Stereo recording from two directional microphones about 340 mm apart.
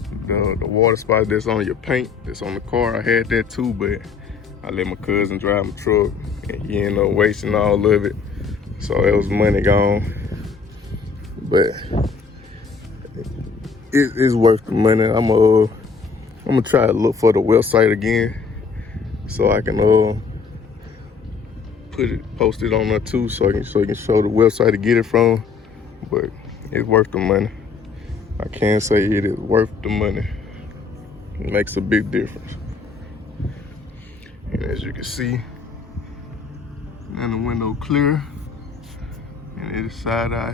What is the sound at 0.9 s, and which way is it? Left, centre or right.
Speech, centre.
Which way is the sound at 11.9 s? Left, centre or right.
Centre.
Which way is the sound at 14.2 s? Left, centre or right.
Centre.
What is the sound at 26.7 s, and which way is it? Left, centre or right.
Speech, centre.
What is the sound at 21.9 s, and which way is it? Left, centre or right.
Speech, centre.